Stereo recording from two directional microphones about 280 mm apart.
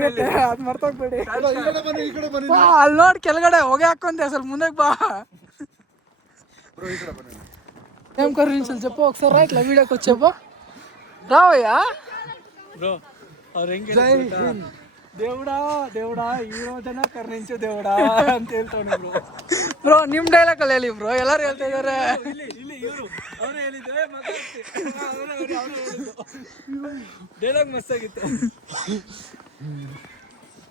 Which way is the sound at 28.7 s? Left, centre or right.
Right.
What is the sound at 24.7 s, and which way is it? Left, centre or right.
Speech, right.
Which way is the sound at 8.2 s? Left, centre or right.
Centre.